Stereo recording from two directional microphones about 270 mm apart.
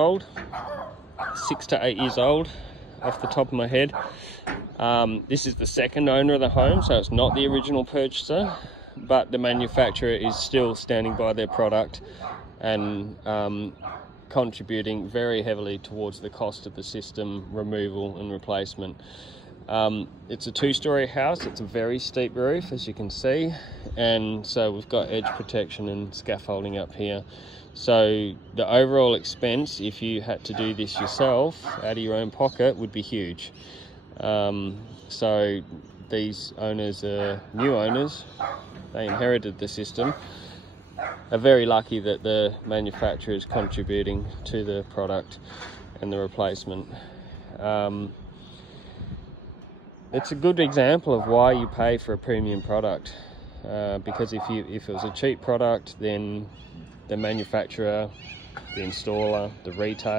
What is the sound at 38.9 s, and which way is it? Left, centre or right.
Speech, centre.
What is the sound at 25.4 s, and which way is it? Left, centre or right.
Speech, centre.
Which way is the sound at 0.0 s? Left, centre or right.
Centre.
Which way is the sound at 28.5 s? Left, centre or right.
Centre.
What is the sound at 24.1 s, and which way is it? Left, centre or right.
Speech, left.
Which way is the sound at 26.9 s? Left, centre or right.
Left.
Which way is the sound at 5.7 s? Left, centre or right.
Centre.